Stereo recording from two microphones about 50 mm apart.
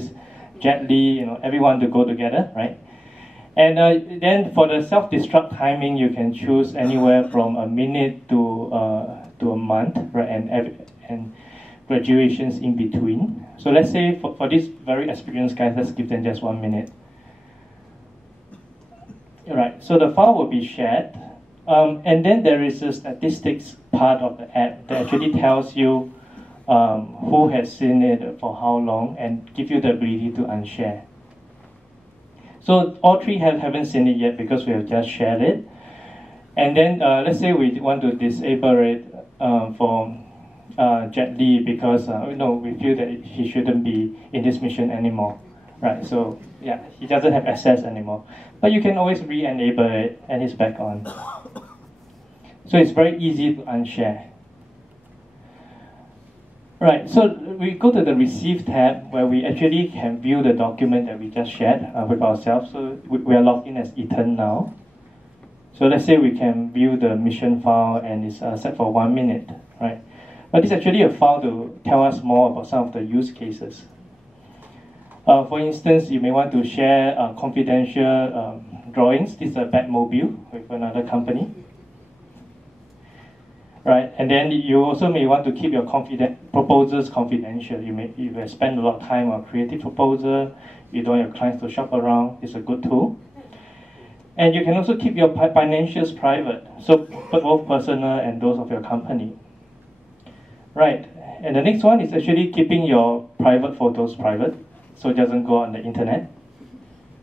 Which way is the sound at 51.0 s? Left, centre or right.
Left.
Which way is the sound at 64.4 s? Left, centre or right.
Right.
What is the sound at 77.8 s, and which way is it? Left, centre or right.
Speech, left.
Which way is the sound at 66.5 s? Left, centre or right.
Centre.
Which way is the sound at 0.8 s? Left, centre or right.
Centre.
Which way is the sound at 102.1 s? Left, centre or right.
Left.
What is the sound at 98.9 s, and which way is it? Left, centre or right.
Speech, centre.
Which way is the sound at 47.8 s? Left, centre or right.
Centre.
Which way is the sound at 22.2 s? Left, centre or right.
Left.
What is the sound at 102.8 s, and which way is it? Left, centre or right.
Speech, centre.